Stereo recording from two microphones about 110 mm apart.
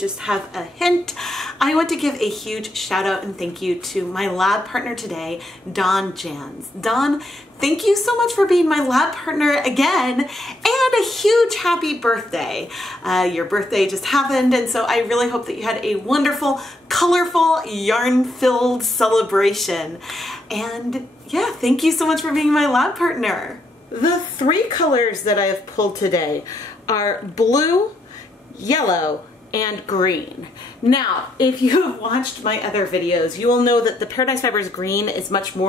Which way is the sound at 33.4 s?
35° left (ahead or behind).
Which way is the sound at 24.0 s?
40° left (ahead or behind).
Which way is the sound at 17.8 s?
Centre (ahead or behind).